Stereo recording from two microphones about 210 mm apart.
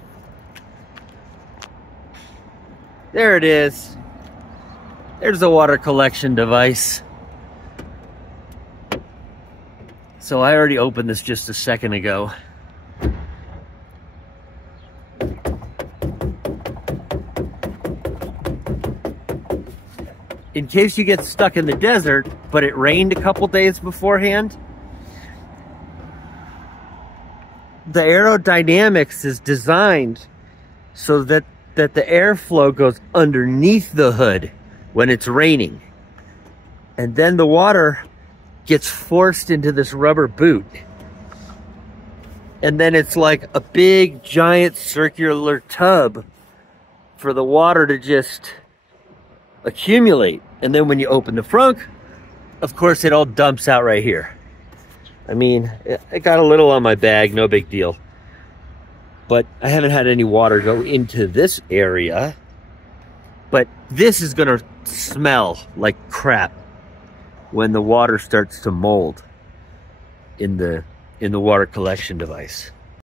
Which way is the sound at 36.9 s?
15° left (ahead or behind).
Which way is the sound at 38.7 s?
Centre (ahead or behind).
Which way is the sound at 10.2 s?
15° left (ahead or behind).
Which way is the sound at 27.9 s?
15° left (ahead or behind).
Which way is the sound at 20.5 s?
10° left (ahead or behind).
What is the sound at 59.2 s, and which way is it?
Speech, 30° left (ahead or behind).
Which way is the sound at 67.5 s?
10° left (ahead or behind).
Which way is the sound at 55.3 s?
20° left (ahead or behind).